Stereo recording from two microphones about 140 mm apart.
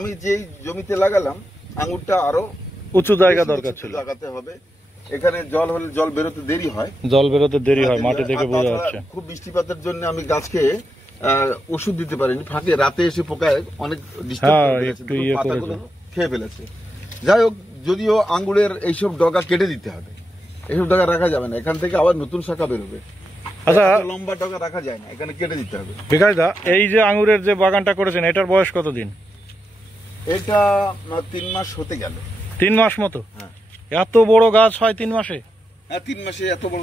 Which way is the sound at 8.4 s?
20° left (ahead or behind).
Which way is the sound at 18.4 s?
10° left (ahead or behind).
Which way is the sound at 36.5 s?
60° left (ahead or behind).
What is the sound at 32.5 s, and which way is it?
A man's voice, 15° left (ahead or behind).